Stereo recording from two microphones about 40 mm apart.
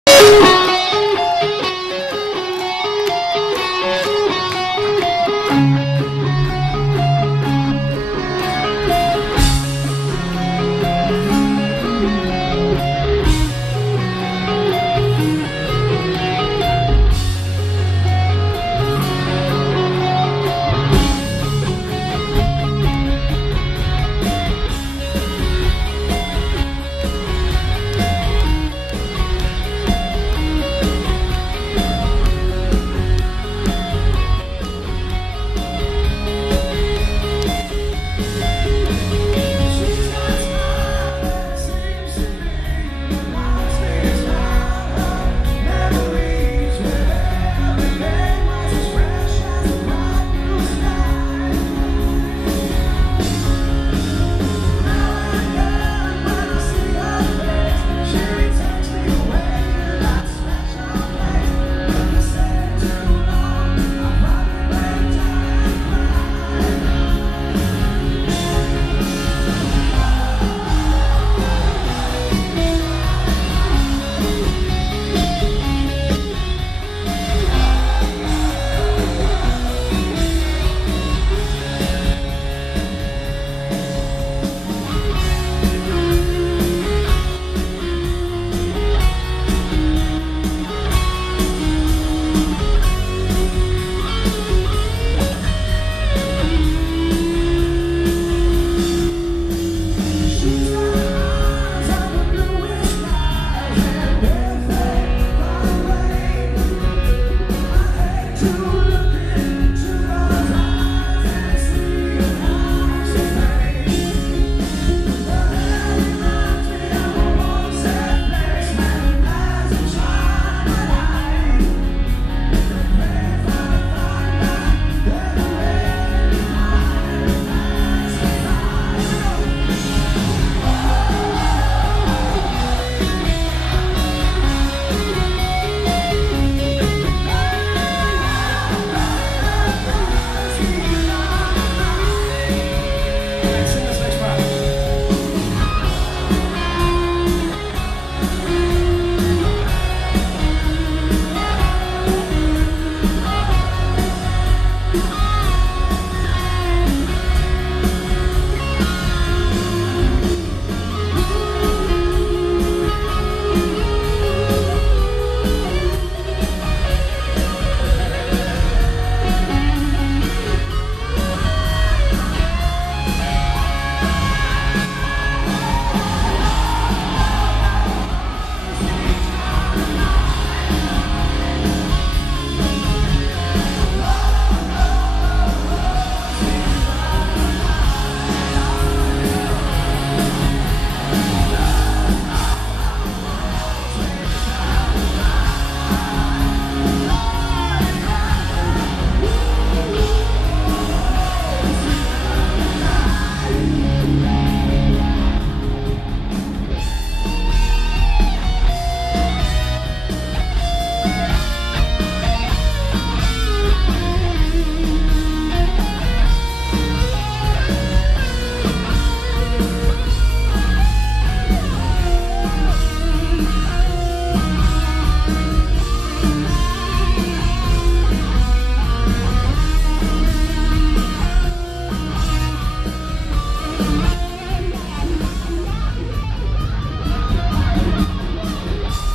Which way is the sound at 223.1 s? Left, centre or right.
Centre.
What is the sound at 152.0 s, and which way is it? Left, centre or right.
Music, centre.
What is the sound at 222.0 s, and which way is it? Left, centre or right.
Music, centre.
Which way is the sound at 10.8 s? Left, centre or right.
Centre.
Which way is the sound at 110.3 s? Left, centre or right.
Centre.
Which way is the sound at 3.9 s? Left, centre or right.
Centre.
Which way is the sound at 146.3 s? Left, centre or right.
Centre.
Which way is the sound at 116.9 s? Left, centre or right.
Right.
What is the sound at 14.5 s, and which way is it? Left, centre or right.
Music, centre.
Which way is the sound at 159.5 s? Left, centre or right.
Centre.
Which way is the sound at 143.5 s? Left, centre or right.
Right.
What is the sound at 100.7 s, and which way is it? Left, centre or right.
Music, centre.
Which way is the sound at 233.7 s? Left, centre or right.
Centre.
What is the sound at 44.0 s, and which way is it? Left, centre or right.
Music, right.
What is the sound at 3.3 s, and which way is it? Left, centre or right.
Music, centre.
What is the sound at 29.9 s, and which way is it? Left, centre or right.
Music, right.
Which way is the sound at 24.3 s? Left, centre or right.
Right.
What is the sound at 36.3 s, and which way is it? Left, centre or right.
Music, right.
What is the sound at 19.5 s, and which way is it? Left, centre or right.
Music, centre.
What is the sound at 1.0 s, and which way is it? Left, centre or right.
Music, centre.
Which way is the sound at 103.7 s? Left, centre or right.
Right.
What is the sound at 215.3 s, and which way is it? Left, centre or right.
Music, centre.